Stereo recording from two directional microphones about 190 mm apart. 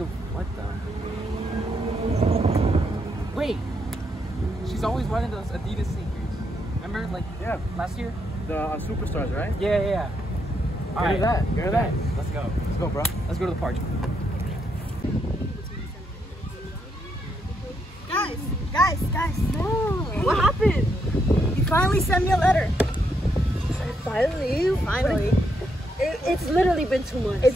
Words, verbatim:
What the? Wait! She's always wearing those Adidas sneakers. Remember, like, yeah, last year? The uh, Superstars, right? Yeah, yeah, yeah. All right, that. Go to that. Let's go. Let's go, bro. Let's go to the park. Guys, guys, guys. No. What happened? You finally sent me a letter. Finally? Finally. It, it's literally been two months. It's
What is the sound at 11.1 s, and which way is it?
Speech, 20° left (ahead or behind).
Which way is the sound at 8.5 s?
10° left (ahead or behind).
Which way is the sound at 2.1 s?
30° right (ahead or behind).